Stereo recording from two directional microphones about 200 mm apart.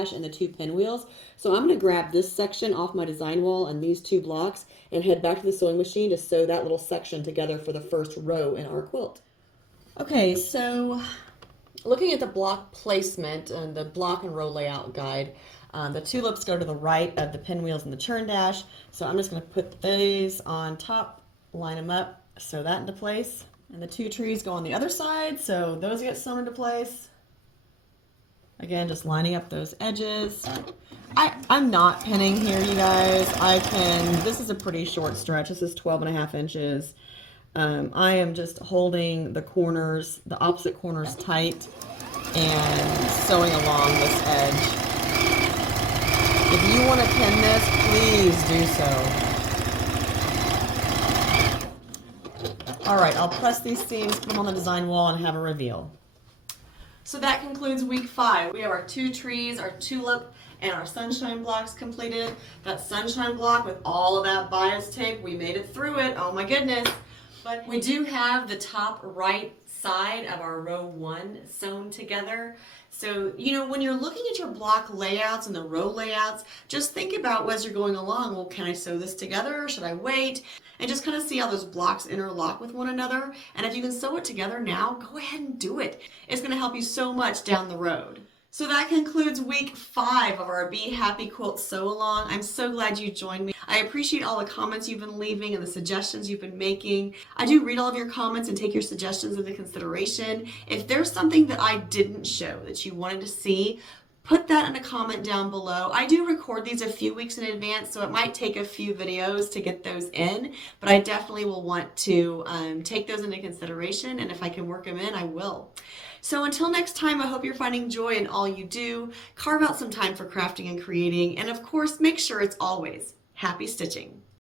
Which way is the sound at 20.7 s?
30° left (ahead or behind).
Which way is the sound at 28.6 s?
40° left (ahead or behind).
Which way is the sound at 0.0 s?
30° left (ahead or behind).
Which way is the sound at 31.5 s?
25° left (ahead or behind).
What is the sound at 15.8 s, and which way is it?
Speech, 20° left (ahead or behind).